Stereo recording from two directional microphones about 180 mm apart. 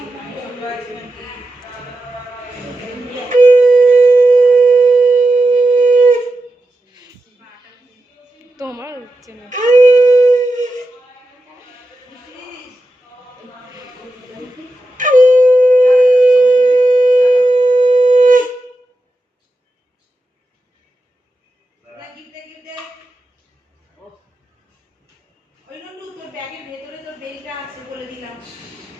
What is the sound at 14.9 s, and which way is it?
Shofar, 45° right (ahead or behind).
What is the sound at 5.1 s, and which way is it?
Shofar, 40° right (ahead or behind).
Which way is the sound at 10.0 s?
20° right (ahead or behind).